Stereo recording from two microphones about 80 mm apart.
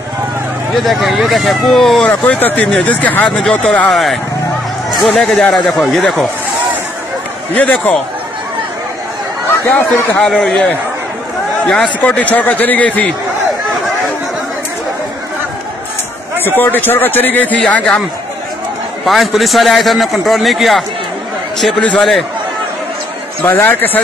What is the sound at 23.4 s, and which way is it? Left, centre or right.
Speech, left.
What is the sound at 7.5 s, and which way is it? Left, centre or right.
Speech, centre.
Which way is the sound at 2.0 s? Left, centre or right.
Centre.